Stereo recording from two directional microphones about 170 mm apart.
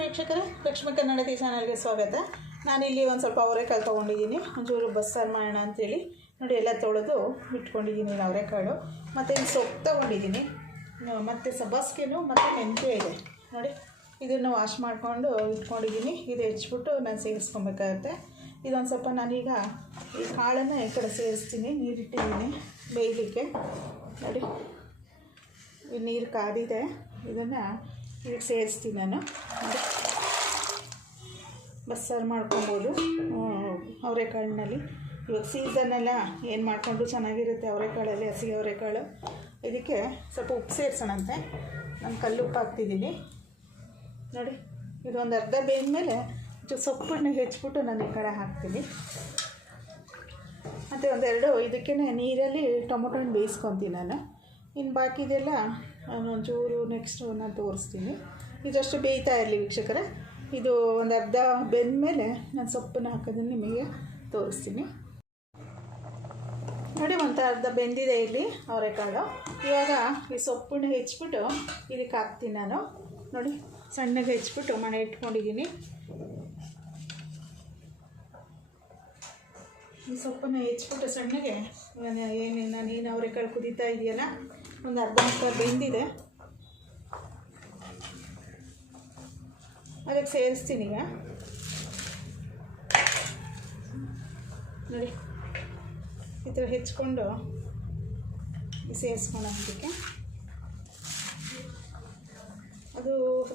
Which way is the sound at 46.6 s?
10° right (ahead or behind).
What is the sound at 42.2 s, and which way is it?
A woman's voice, 25° left (ahead or behind).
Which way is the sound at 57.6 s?
25° right (ahead or behind).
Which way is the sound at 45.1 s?
25° right (ahead or behind).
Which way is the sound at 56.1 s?
30° right (ahead or behind).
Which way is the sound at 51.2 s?
25° right (ahead or behind).